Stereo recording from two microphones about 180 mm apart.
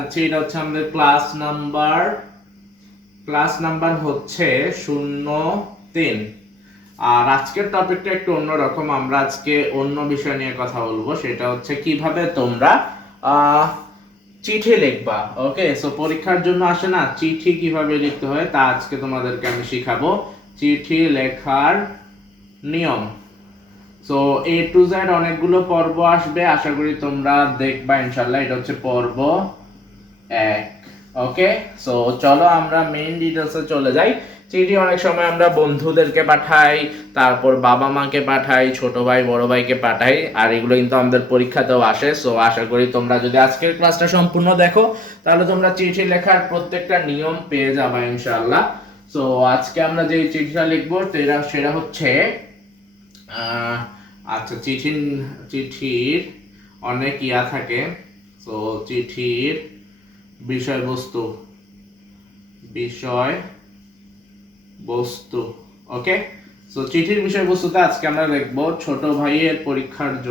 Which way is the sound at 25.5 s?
Centre (ahead or behind).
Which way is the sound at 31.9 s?
5° right (ahead or behind).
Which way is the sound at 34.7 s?
Centre (ahead or behind).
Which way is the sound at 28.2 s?
5° left (ahead or behind).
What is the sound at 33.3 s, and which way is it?
Speech, 15° right (ahead or behind).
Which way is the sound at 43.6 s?
55° right (ahead or behind).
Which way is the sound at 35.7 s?
20° right (ahead or behind).